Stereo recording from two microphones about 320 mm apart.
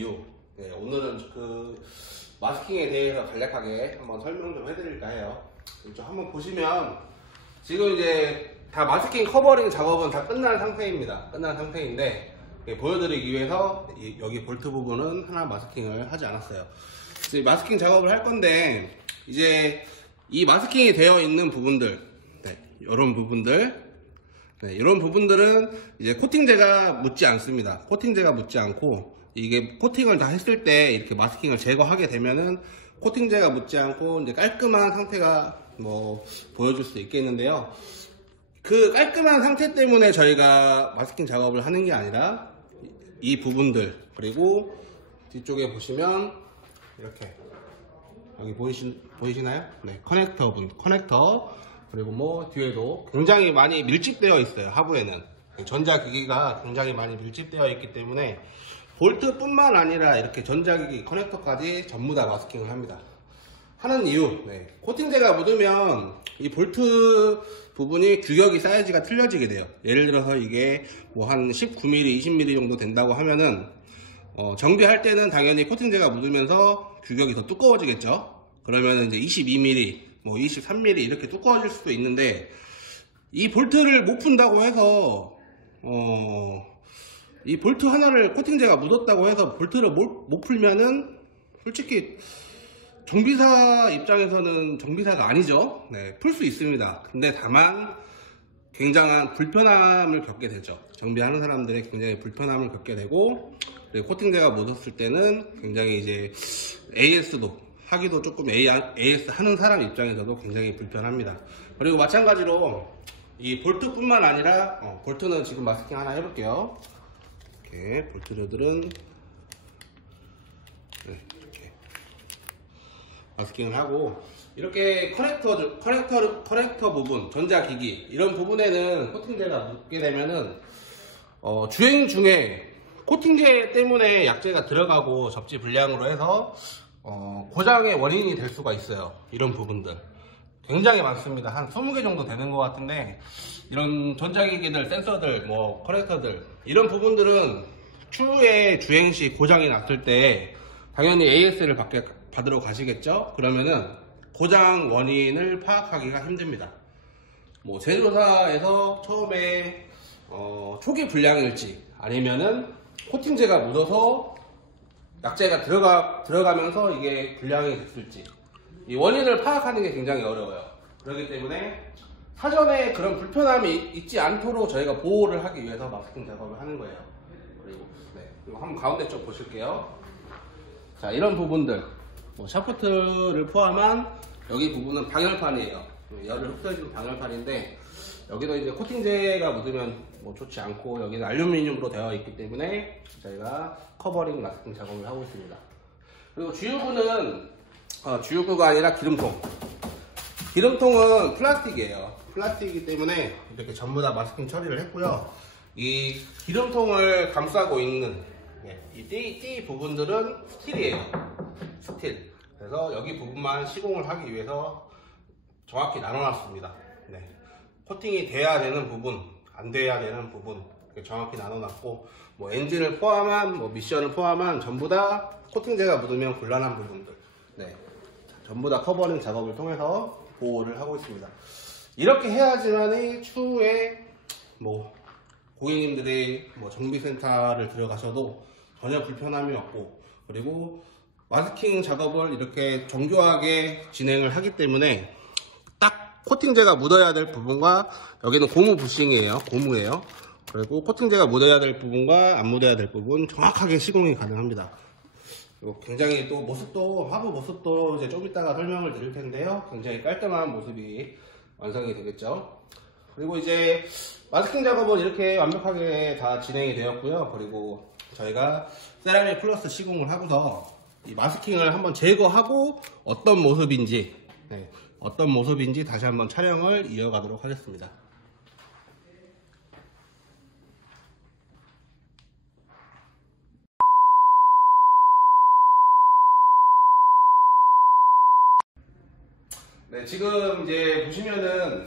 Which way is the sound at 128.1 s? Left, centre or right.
Right.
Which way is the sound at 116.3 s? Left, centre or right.
Right.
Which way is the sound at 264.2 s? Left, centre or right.
Centre.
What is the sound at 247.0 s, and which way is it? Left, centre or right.
A man's voice, centre.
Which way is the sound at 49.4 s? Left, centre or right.
Right.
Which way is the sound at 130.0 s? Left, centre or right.
Centre.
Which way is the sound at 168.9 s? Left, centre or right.
Centre.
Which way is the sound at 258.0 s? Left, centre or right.
Centre.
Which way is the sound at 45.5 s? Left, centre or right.
Centre.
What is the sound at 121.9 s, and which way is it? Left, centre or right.
Scissors, centre.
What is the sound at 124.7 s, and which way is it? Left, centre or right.
A man's voice, right.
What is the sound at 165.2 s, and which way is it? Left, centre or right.
A man's voice, centre.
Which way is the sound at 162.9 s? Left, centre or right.
Centre.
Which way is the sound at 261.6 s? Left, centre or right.
Centre.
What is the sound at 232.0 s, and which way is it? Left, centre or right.
Speech, centre.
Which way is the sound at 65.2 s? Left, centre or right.
Right.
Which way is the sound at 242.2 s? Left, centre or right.
Right.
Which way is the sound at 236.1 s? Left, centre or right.
Right.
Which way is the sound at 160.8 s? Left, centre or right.
Right.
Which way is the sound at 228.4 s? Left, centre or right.
Centre.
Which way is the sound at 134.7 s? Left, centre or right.
Centre.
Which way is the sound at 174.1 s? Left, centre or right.
Centre.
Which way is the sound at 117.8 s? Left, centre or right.
Right.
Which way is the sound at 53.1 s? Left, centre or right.
Right.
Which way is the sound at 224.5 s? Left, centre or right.
Centre.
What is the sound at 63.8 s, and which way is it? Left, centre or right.
Speech, centre.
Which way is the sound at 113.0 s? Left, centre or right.
Right.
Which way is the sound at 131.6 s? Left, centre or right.
Centre.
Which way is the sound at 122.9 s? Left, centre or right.
Right.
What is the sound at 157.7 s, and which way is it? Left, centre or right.
A man's voice, right.